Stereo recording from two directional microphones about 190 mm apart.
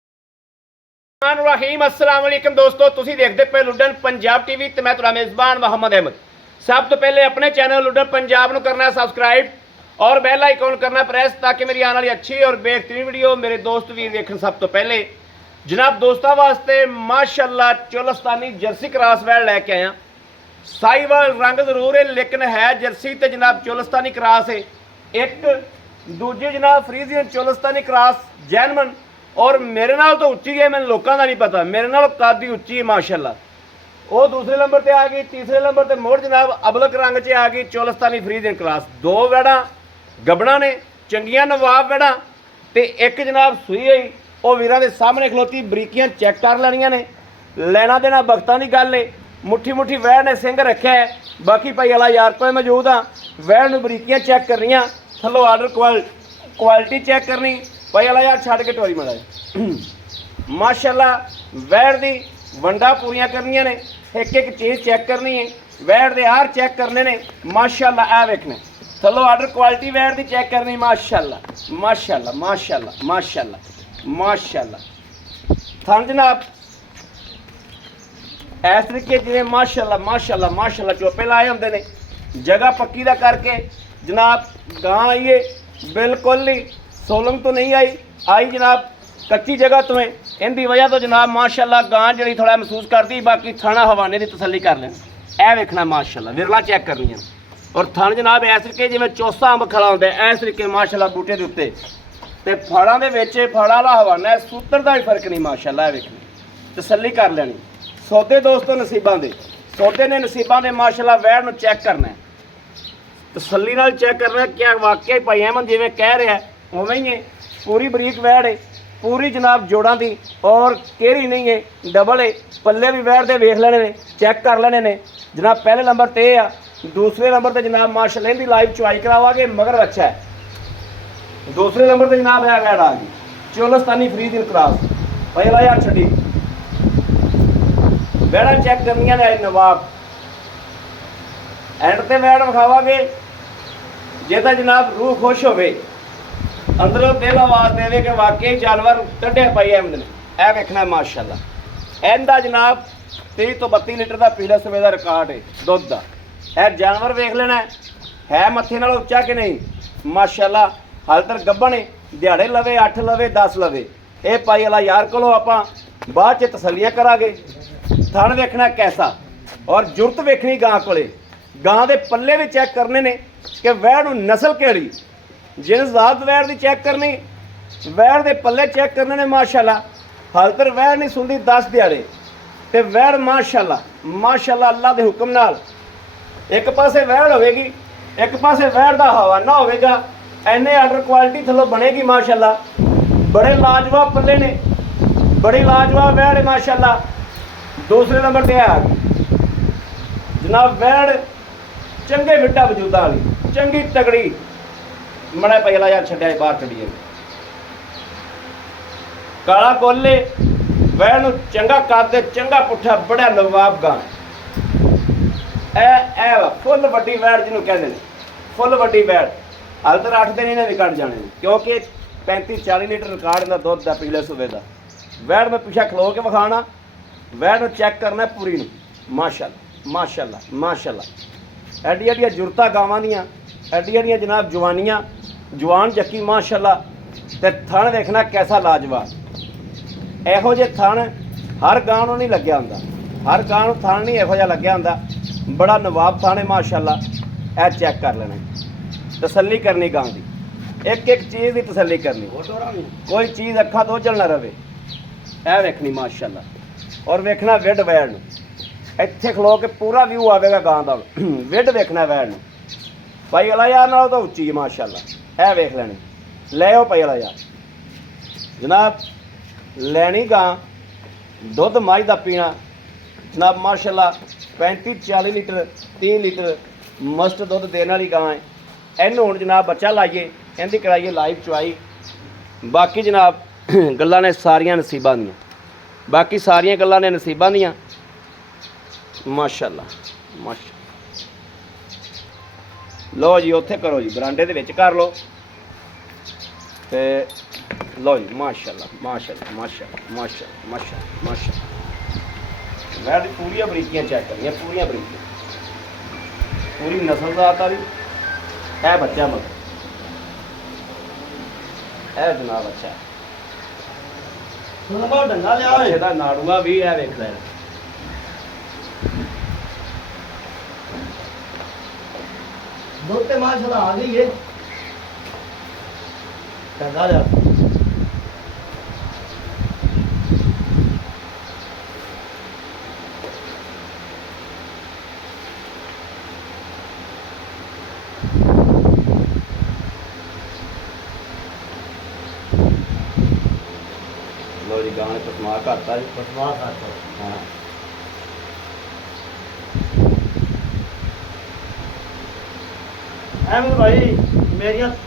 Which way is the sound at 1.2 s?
5° right (ahead or behind).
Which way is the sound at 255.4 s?
10° right (ahead or behind).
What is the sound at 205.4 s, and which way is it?
A man's voice, centre (ahead or behind).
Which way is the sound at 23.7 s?
Centre (ahead or behind).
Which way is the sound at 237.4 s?
15° right (ahead or behind).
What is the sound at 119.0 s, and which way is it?
Speech, 15° right (ahead or behind).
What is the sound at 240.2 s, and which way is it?
Speech, 15° right (ahead or behind).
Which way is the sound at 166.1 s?
15° right (ahead or behind).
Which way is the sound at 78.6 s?
10° right (ahead or behind).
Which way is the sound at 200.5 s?
15° right (ahead or behind).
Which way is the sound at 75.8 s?
15° right (ahead or behind).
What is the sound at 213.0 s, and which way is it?
A man's voice, centre (ahead or behind).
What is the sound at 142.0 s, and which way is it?
A man's voice, 10° right (ahead or behind).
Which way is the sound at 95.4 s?
5° right (ahead or behind).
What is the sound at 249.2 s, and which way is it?
Speech, 10° right (ahead or behind).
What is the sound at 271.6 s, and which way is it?
A man's voice, 15° right (ahead or behind).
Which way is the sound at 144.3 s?
10° right (ahead or behind).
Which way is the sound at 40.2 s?
Centre (ahead or behind).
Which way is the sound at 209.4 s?
Centre (ahead or behind).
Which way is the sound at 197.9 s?
10° right (ahead or behind).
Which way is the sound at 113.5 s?
5° right (ahead or behind).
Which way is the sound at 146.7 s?
10° right (ahead or behind).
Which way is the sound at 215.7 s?
10° right (ahead or behind).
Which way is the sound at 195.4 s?
15° right (ahead or behind).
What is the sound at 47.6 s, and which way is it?
A man's voice, 15° right (ahead or behind).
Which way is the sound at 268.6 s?
20° right (ahead or behind).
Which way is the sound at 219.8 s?
15° right (ahead or behind).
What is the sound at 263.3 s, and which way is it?
A man's voice, 15° right (ahead or behind).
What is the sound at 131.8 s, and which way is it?
Speech, 15° right (ahead or behind).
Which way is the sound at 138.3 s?
10° right (ahead or behind).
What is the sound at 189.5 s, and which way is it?
Speech, 15° right (ahead or behind).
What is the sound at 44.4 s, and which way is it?
A man's voice, 15° right (ahead or behind).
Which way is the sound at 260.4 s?
15° right (ahead or behind).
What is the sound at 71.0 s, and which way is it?
A man's voice, 10° right (ahead or behind).